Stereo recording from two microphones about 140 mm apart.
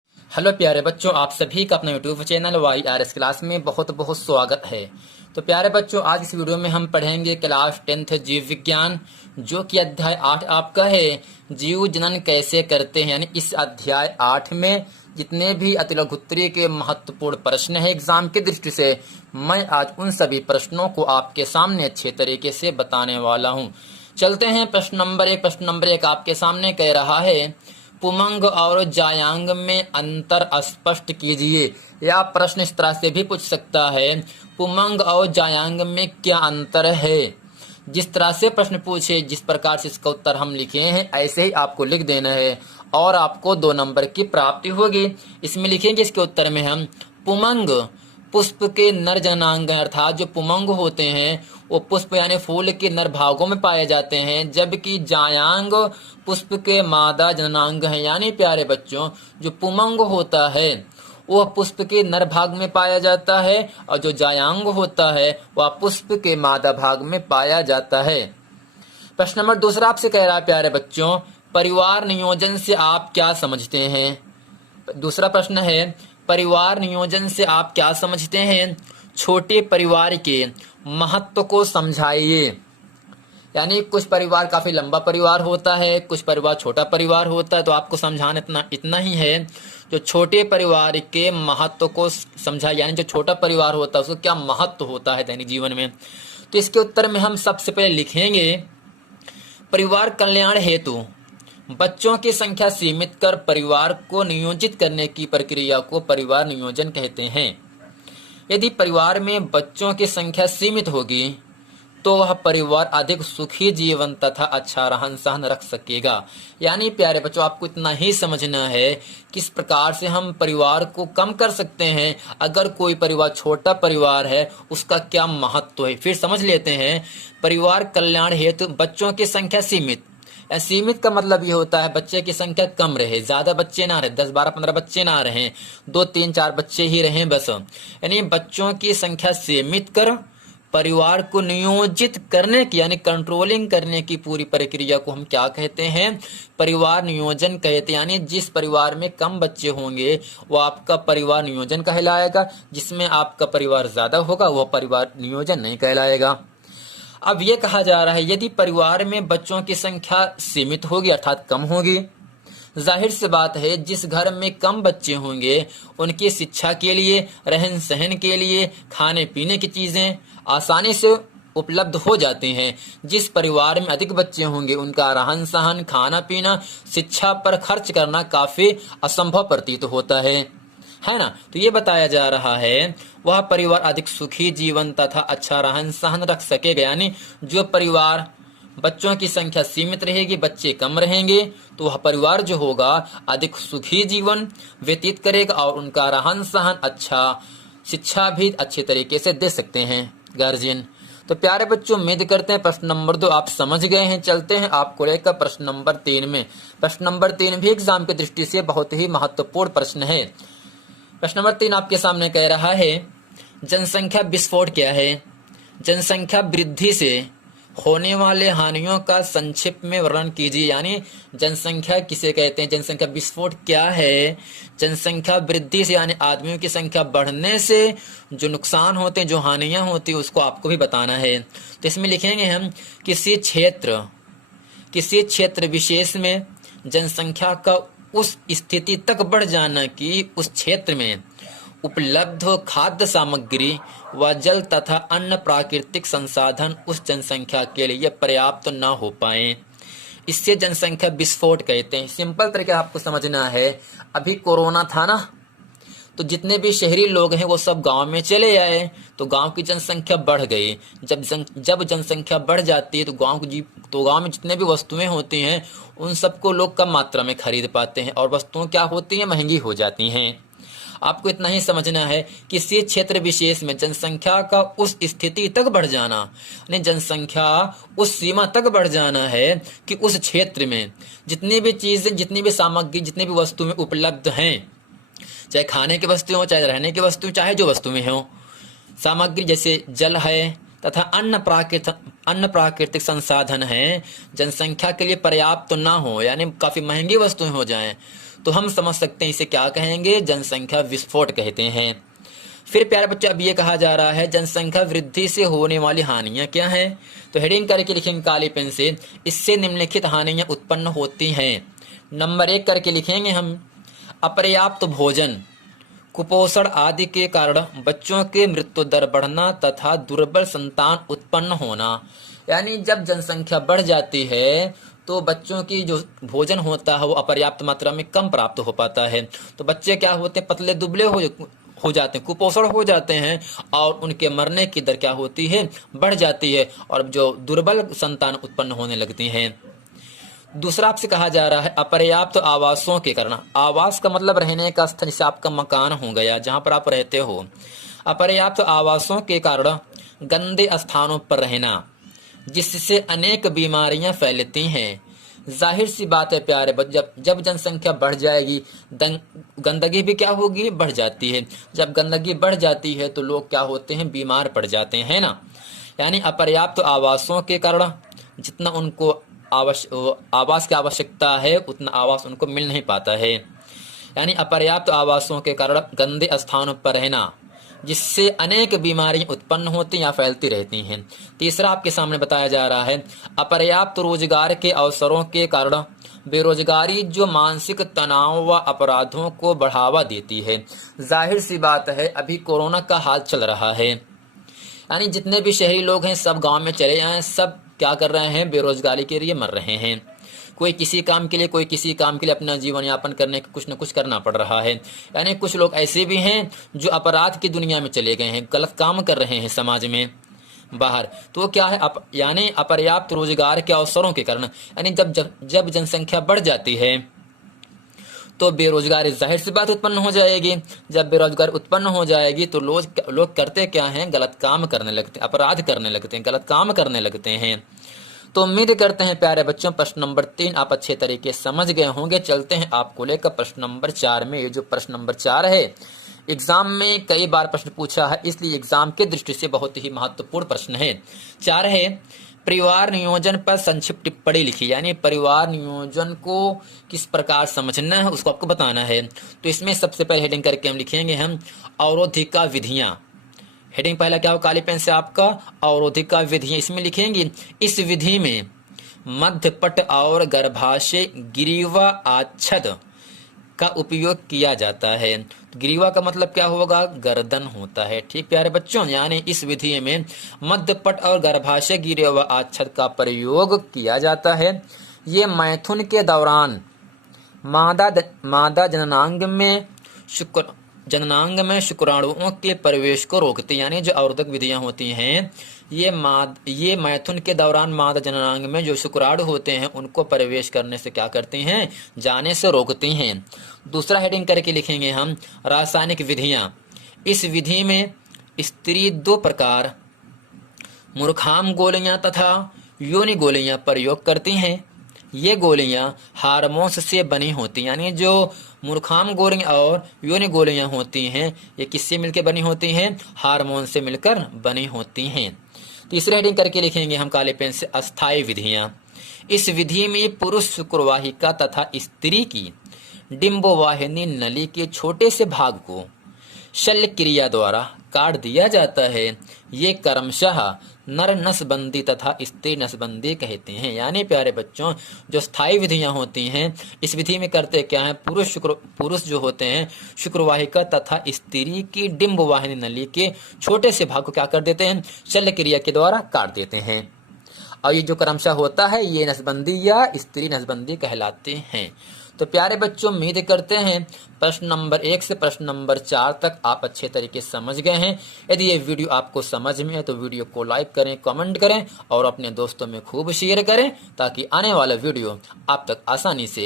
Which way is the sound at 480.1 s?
65° left (ahead or behind).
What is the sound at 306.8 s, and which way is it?
Speech, 80° left.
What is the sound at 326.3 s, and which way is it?
Speech, 65° left (ahead or behind).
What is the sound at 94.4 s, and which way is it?
Speech, 40° left (ahead or behind).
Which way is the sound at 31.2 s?
25° left (ahead or behind).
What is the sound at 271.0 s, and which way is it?
A man's voice, 45° left (ahead or behind).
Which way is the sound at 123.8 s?
45° left (ahead or behind).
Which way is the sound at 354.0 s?
50° left (ahead or behind).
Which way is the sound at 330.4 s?
55° left (ahead or behind).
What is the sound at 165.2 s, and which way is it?
Speech, 45° left (ahead or behind).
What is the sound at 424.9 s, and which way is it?
Speech, 40° left (ahead or behind).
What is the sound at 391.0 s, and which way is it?
Speech, 20° left (ahead or behind).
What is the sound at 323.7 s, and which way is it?
Speech, 45° left (ahead or behind).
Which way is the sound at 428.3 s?
35° left (ahead or behind).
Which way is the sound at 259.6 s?
45° left (ahead or behind).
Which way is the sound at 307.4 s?
45° left (ahead or behind).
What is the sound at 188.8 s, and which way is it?
Speech, 50° left (ahead or behind).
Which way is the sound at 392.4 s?
40° left (ahead or behind).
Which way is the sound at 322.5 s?
20° left (ahead or behind).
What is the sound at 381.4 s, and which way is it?
Speech, 45° left (ahead or behind).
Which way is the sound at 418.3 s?
50° left (ahead or behind).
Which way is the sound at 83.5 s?
30° left (ahead or behind).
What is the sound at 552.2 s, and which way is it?
Speech, 30° left (ahead or behind).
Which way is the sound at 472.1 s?
60° left (ahead or behind).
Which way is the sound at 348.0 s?
50° left (ahead or behind).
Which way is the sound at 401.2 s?
50° left (ahead or behind).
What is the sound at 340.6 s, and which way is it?
Speech, 50° left (ahead or behind).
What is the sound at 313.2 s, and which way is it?
Speech, 55° left (ahead or behind).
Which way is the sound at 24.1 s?
45° left (ahead or behind).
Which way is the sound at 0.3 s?
30° left (ahead or behind).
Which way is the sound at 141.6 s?
70° left (ahead or behind).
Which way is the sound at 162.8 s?
40° left (ahead or behind).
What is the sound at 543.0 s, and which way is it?
Speech, 55° left (ahead or behind).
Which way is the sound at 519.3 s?
55° left (ahead or behind).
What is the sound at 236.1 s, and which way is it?
Speech, 55° left (ahead or behind).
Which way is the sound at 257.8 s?
45° left (ahead or behind).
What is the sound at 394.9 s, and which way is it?
Speech, 30° left (ahead or behind).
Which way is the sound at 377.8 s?
50° left (ahead or behind).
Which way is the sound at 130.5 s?
45° left (ahead or behind).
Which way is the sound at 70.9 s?
45° left (ahead or behind).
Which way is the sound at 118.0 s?
50° left (ahead or behind).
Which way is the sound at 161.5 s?
25° left (ahead or behind).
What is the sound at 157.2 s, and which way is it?
Speech, 40° left (ahead or behind).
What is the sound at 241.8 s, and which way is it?
Speech, 60° left (ahead or behind).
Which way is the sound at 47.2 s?
45° left (ahead or behind).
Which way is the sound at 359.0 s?
40° left (ahead or behind).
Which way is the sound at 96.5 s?
30° left (ahead or behind).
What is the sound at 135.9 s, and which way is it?
A man's voice, 30° left (ahead or behind).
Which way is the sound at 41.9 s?
30° left (ahead or behind).